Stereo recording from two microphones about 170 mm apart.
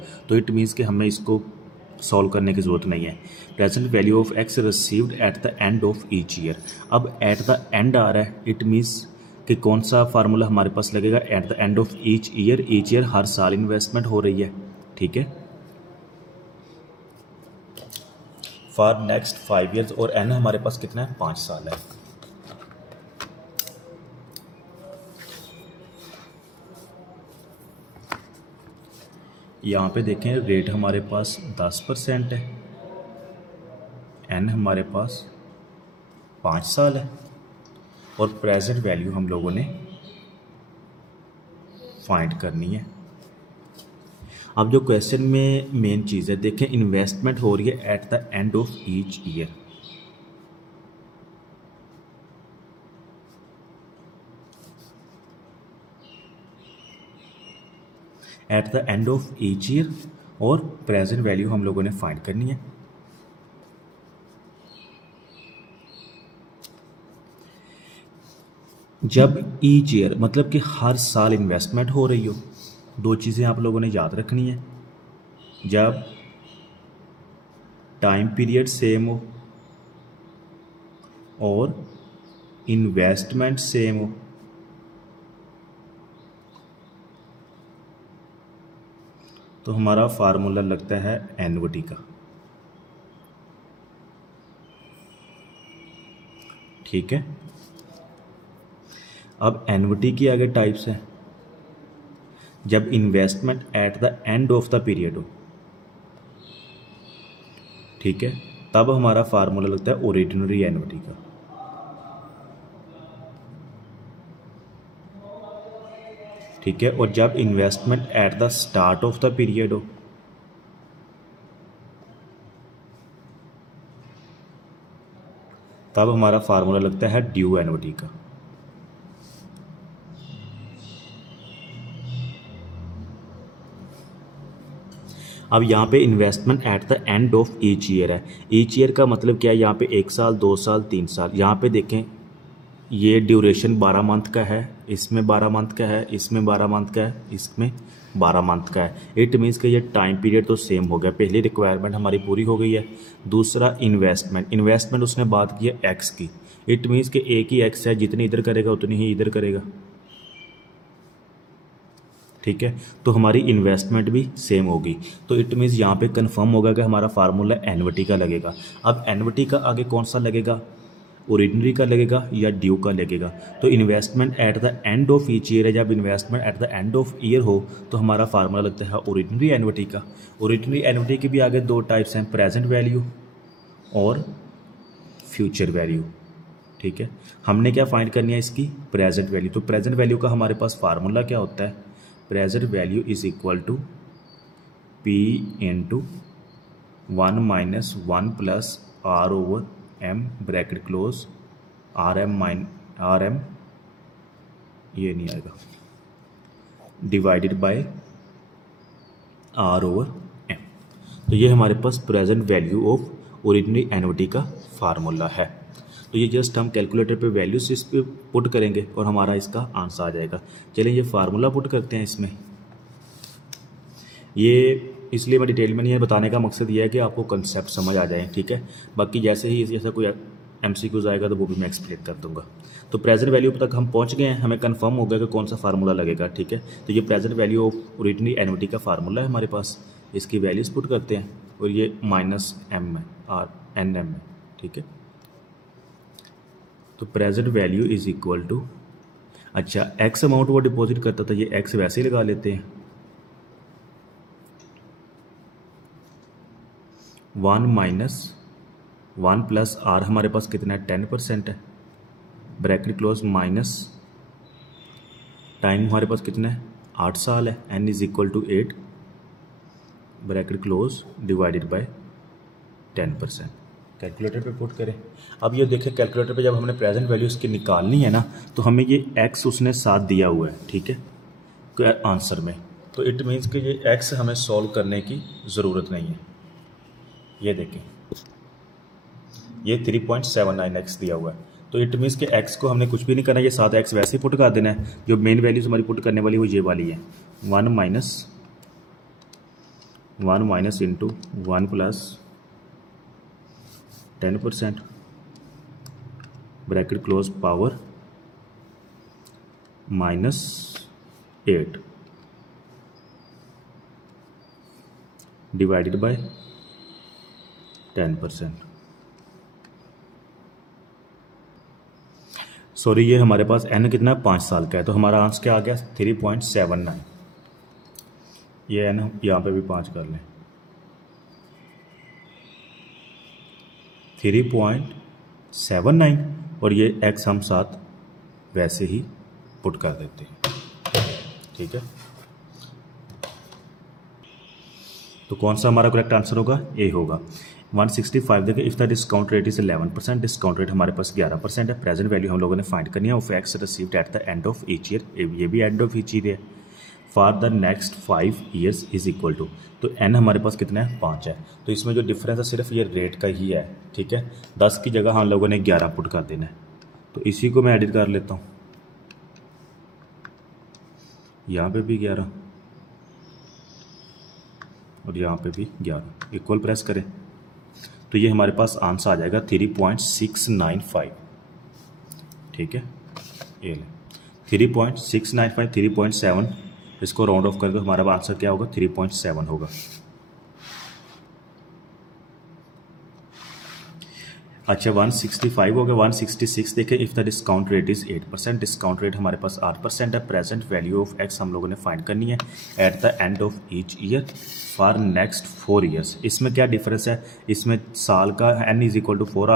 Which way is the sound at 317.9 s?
55° right (ahead or behind).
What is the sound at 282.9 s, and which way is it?
Speech, 30° right (ahead or behind).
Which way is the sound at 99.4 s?
40° right (ahead or behind).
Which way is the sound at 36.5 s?
50° right (ahead or behind).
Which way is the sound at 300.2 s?
50° right (ahead or behind).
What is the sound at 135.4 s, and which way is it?
A man's voice, 40° right (ahead or behind).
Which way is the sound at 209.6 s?
45° right (ahead or behind).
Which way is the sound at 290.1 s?
35° right (ahead or behind).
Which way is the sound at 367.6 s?
60° right (ahead or behind).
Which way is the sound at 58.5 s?
50° right (ahead or behind).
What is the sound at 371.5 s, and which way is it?
A man's voice, 60° right (ahead or behind).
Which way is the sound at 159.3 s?
50° right (ahead or behind).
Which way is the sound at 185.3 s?
60° right (ahead or behind).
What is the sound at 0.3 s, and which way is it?
Speech, 60° right (ahead or behind).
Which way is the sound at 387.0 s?
50° right (ahead or behind).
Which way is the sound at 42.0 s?
50° right (ahead or behind).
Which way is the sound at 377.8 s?
65° right (ahead or behind).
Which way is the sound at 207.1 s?
50° right (ahead or behind).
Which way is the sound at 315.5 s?
55° right (ahead or behind).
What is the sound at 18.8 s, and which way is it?
Speech, 35° right (ahead or behind).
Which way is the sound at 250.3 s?
55° right (ahead or behind).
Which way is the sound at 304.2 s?
55° right (ahead or behind).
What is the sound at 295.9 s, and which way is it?
Speech, 60° right (ahead or behind).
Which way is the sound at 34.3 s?
55° right (ahead or behind).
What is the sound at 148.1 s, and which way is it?
Speech, 45° right (ahead or behind).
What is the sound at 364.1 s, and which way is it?
A man's voice, 30° right (ahead or behind).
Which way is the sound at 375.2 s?
55° right (ahead or behind).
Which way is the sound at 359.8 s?
60° right (ahead or behind).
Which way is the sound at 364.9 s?
45° right (ahead or behind).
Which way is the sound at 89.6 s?
60° right (ahead or behind).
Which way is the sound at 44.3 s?
45° right (ahead or behind).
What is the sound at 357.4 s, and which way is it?
Speech, 65° right (ahead or behind).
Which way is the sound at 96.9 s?
45° right (ahead or behind).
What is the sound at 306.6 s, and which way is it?
Speech, 50° right (ahead or behind).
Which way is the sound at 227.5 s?
35° right (ahead or behind).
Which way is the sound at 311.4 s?
55° right (ahead or behind).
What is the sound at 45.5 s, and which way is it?
Speech, 45° right (ahead or behind).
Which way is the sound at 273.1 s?
60° right (ahead or behind).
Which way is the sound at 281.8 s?
60° right (ahead or behind).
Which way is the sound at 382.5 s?
50° right (ahead or behind).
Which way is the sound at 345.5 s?
55° right (ahead or behind).